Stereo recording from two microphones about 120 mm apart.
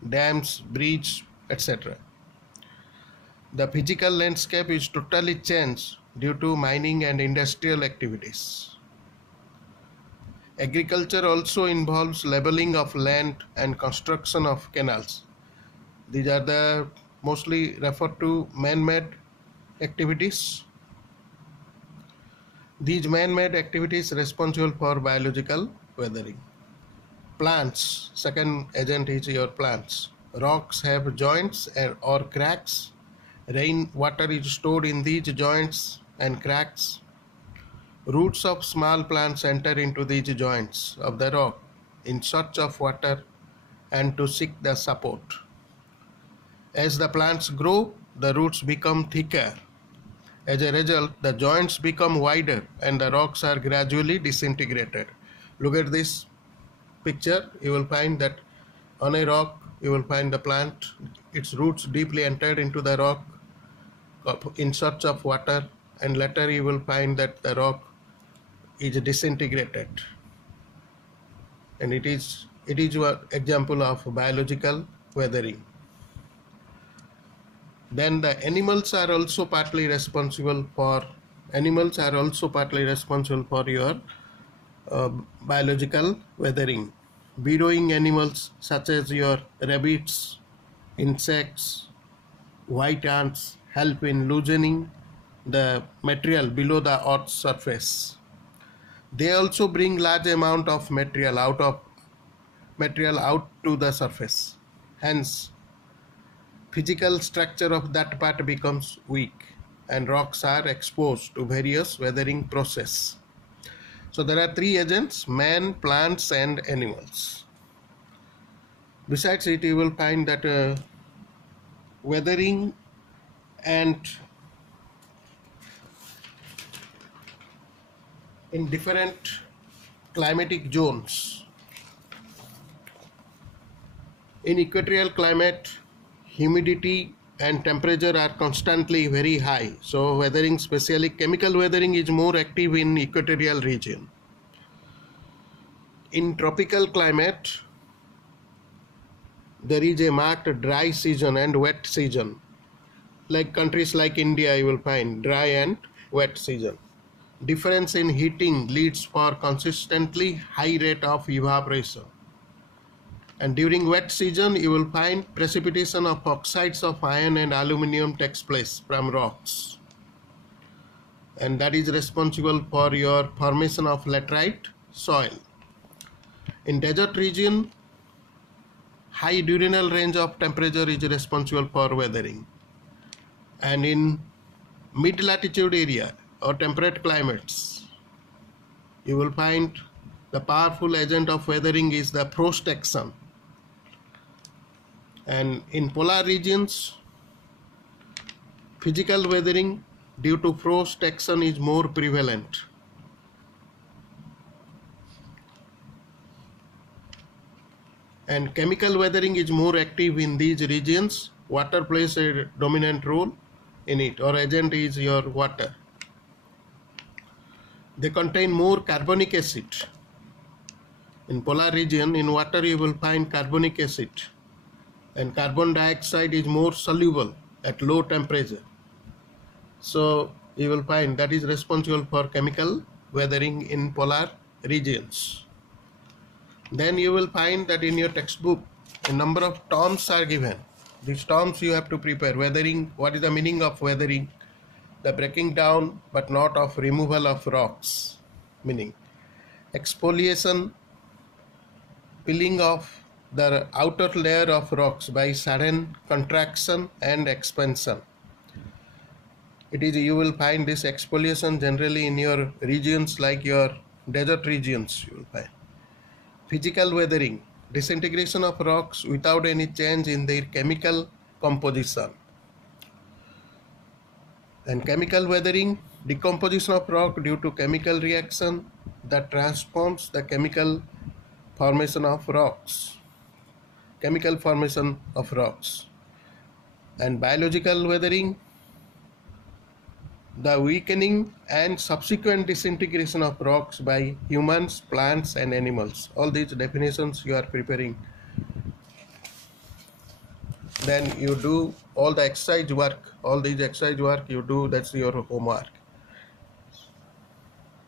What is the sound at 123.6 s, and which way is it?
Speech, 75° left (ahead or behind).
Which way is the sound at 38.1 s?
40° left (ahead or behind).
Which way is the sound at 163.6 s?
40° left (ahead or behind).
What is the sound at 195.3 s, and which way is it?
Speech, 40° left (ahead or behind).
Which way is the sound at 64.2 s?
40° left (ahead or behind).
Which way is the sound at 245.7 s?
30° left (ahead or behind).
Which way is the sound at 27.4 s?
45° left (ahead or behind).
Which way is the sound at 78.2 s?
45° left (ahead or behind).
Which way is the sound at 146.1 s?
30° left (ahead or behind).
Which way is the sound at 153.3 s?
40° left (ahead or behind).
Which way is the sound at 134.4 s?
55° left (ahead or behind).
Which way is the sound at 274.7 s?
35° left (ahead or behind).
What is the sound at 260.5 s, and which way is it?
Speech, 35° left (ahead or behind).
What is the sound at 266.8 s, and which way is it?
Speech, 30° left (ahead or behind).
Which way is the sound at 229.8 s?
45° left (ahead or behind).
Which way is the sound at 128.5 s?
65° left (ahead or behind).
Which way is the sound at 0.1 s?
40° left (ahead or behind).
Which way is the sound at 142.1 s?
45° left (ahead or behind).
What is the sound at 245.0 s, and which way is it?
Speech, 45° left (ahead or behind).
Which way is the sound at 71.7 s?
40° left (ahead or behind).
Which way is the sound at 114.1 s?
35° left (ahead or behind).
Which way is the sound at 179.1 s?
45° left (ahead or behind).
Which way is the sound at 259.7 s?
40° left (ahead or behind).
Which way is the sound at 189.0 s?
50° left (ahead or behind).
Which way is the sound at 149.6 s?
40° left (ahead or behind).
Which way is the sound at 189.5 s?
45° left (ahead or behind).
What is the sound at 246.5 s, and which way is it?
Speech, 45° left (ahead or behind).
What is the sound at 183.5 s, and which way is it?
A man's voice, 50° left (ahead or behind).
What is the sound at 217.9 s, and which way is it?
Speech, 45° left (ahead or behind).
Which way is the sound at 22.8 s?
35° left (ahead or behind).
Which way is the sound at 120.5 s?
60° left (ahead or behind).